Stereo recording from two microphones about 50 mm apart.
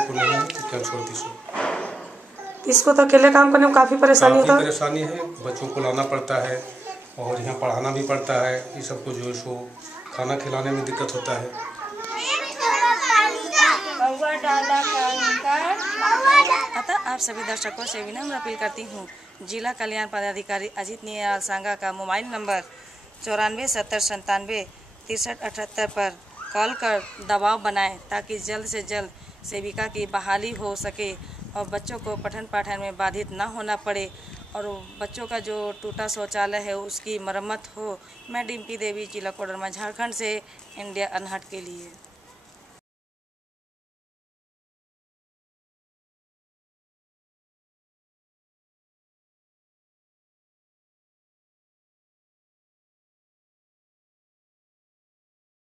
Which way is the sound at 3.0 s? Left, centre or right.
Right.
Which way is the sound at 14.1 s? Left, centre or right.
Centre.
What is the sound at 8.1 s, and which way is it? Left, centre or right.
Speech, right.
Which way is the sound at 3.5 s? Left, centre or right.
Right.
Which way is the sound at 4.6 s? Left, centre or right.
Centre.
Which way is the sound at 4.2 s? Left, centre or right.
Centre.